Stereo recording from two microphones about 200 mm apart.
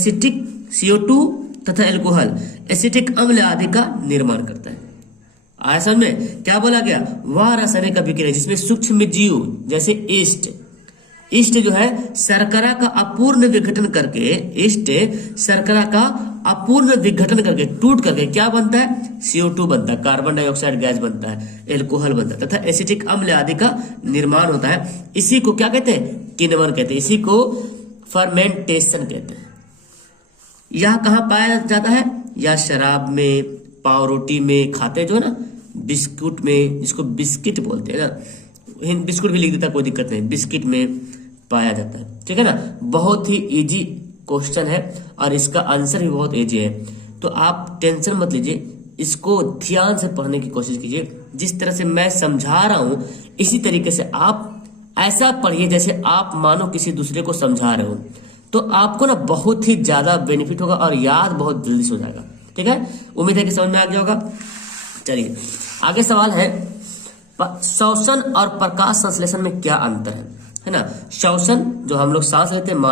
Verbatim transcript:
Acetic सी O two तथा alcohol acetic अम्ल आदि का निर्माण करता है। आया समझ में? क्या बोला गया? वह रासायनिक अभिक्रिया जिसमें सूक्ष्म जीव जैसे ईस्ट ईस्ट जो है शर्करा का अपूर्ण विघटन करके ईस्ट शर्करा का अपूर्ण विघटन करके टूट करके क्या बनता है? सी ओ टू बनता है, कार्बन डाइऑक्साइड गैस बनता है, एल्कोहल बनता है तथा एसिटिक अम्ल आदि का निर्माण होता है। इसी को क्या कहते हैं? किण्वन कहते हैं। इसी को फर्मेंटेशन कहते हैं। यह कहाँ पाया जाता है? या शराब में, पाव रोटी में खाते जो है ना, बिस्कुट में, जिसको बिस्किट बोलते हैं ना, बिस्कुट भी लिख देता कोई दिक्कत नहीं, बिस्किट में पाया जाता है। ठीक है ना? बहुत ही इजी क्वेश्चन है और इसका आंसर भी बहुत इजी है, तो आप टेंशन मत लीजिए, इसको ध्यान से पढ़ने की कोशिश कीजिए। जिस तरह से मैं समझा रहा हूं इसी तरीके से आप ऐसा पढ़िए जैसे आप मानो किसी दूसरे को समझा रहे हो, तो आपको ना बहुत ही ज्यादा बेनिफिट होगा और याद बहुत जल्दी से हो जाएगा। ठीक है? उम्मीद है कि समझ में आ गया होगा। चलिए आगे सवाल है, श्वसन और प्रकाश संश्लेषण में क्या अंतर है? है ना? श्वसन जो हम लोग सांस लेते हैं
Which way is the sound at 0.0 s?
45° right (ahead or behind).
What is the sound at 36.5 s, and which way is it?
A man's voice, 35° right (ahead or behind).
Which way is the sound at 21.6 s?
45° right (ahead or behind).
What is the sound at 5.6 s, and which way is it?
A woman's voice, 30° right (ahead or behind).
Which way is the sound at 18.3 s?
35° right (ahead or behind).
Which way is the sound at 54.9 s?
25° right (ahead or behind).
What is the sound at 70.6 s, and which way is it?
A man's voice, 30° right (ahead or behind).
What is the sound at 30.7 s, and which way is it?
A man's voice, 45° right (ahead or behind).